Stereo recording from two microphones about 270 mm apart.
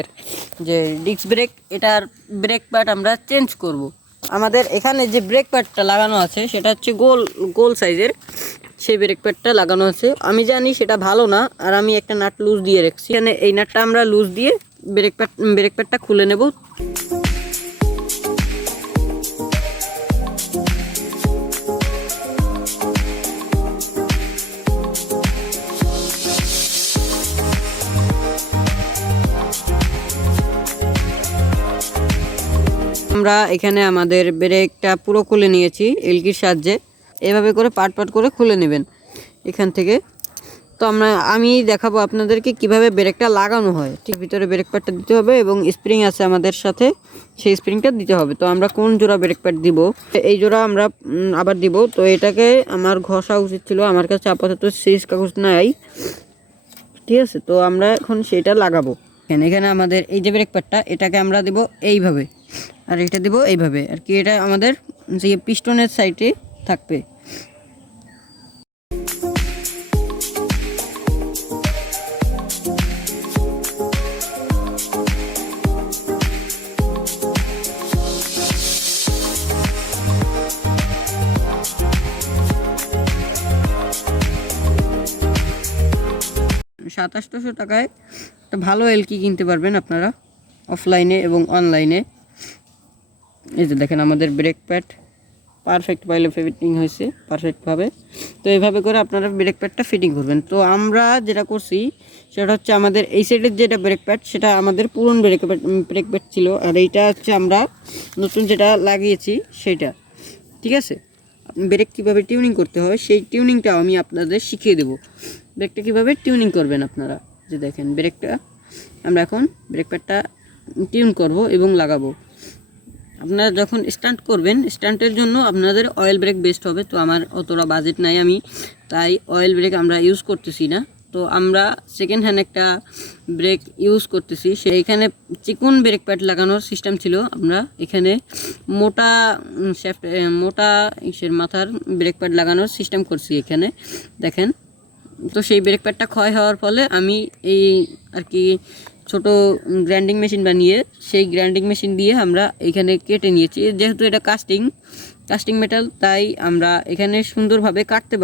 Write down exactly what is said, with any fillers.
যে disc brake, এটার brake pad আমরা চেঞ্জ করব। আমাদের এখানে যে ব্রেক প্যাডটা লাগানো আছে সেটা হচ্ছে গোল গোল সাইজের, সেই ব্রেক প্যাডটা লাগানো আছে। আমি জানি সেটা ভালো না, আর আমি একটা নাট লুজ দিয়ে রাখছি। এখানে এই নাটটা আমরা লুজ দিয়ে ব্রেক প্যাড ব্রেক প্যাডটা খুলে নেব। আমরা এখানে আমাদের ব্রেকটা পুরো খুলে নিয়েছি এলকির সাহায্যে। এভাবে করে পার্ট পার্ট করে খুলে নেবেন এখান থেকে। তো আমরা আমি দেখাবো আপনাদেরকে কিভাবে ব্রেকটা লাগানো হয়। ঠিক ভিতরে ব্রেক প্যাডটা দিতে হবে এবং স্প্রিং আছে আমাদের সাথে, সেই স্প্রিংটা দিতে হবে। তো আমরা কোন জোড়া ব্রেক প্যাড দিব, এই জোড়া আমরা আবার দিব। তো এটাকে আমার ঘষা উচিত ছিল, আমার কাছে আপাতত সিরিজ কাগজ নাই, ঠিক আছে। তো আমরা এখন সেটা লাগাবো। এখানে আমাদের এই যে ব্রেক প্যাডটা, এটাকে আমরা দেব এইভাবে, আর এটা দেব এইভাবে, আর কি এটা আমাদের যে পিস্টনের সাইডে থাকবে। সাতাশশো টাকায় একটা ভালো এলকি কিনতে পারবেন আপনারা অফলাইনে এবং অনলাইনে। এই যে দেখেন আমাদের ব্রেক প্যাড পারফেক্ট পাইলে ফিটিং হয়েছে পারফেক্টভাবে। তো এইভাবে করে আপনারা ব্রেক প্যাডটা ফিটিং করবেন। তো আমরা যেটা করছি সেটা হচ্ছে আমাদের এই সাইডের যেটা ব্রেক প্যাড সেটা আমাদের পুরনো ব্রেক প্যাড ব্রেক প্যাড ছিল, আর এইটা হচ্ছে আমরা নতুন যেটা লাগিয়েছি সেটা, ঠিক আছে। ব্রেক কীভাবে টিউনিং করতে হয় সেই টিউনিংটাও আমি আপনাদের শিখিয়ে দেবো। ব্রেকটা কীভাবে টিউনিং করবেন আপনারা, যে দেখেন ব্রেকটা আমরা এখন ব্রেক প্যাডটা টিউন করব এবং লাগাবো। আপনারা যখন স্টান্ট করবেন, স্টান্টের জন্য আপনাদের অয়েল ব্রেক বেস্ট হবে। তো আমার অতটা বাজেট নাই, আমি তাই অয়েল ব্রেক আমরা ইউজ করতেছি না। তো আমরা সেকেন্ড হ্যান্ড একটা ব্রেক ইউজ করতেছি। সেইখানে চিকন ব্রেক প্যাড লাগানোর সিস্টেম ছিল, আমরা এখানে মোটা শ্যাফট মোটা ইসের মাথার ব্রেক প্যাড লাগানোর সিস্টেম করছি এখানে দেখেন। তো সেই ব্রেক প্যাডটা ক্ষয় হওয়ার ফলে আমি এই আর কি ছোটো গ্রাইন্ডিং মেশিন বানিয়ে সেই গ্রাইন্ডিং মেশিন দিয়ে আমরা এখানে কেটে নিয়েছি। যেহেতু এটা কাস্টিং কাস্টিং মেটাল, তাই আমরা এখানে সুন্দরভাবে কাটতে পারি।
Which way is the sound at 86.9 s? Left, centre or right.
Left.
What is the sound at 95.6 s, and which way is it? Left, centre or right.
Speech, left.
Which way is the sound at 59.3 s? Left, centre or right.
Left.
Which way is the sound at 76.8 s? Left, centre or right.
Centre.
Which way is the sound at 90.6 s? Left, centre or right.
Left.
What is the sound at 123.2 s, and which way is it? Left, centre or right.
Speech, left.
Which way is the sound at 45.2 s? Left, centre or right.
Centre.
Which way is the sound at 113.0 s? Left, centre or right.
Left.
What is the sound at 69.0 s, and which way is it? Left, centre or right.
Music, centre.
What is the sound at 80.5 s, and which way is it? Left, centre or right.
Music, centre.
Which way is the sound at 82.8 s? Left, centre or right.
Centre.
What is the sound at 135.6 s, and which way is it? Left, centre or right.
Speech, left.